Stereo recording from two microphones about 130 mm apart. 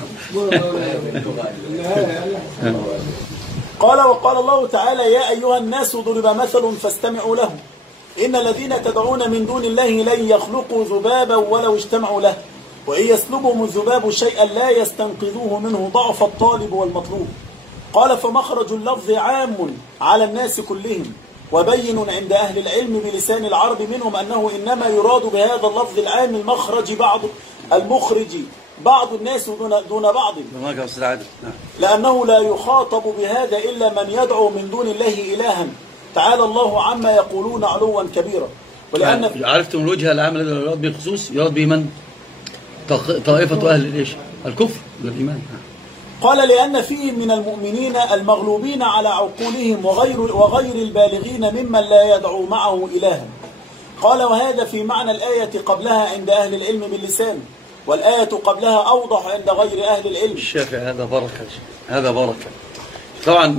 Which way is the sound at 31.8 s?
45° left (ahead or behind).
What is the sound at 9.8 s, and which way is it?
A man's voice, 45° left (ahead or behind).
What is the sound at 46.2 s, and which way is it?
A man's voice, 45° left (ahead or behind).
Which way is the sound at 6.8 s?
45° left (ahead or behind).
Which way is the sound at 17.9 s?
45° left (ahead or behind).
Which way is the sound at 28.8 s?
45° left (ahead or behind).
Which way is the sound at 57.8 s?
45° left (ahead or behind).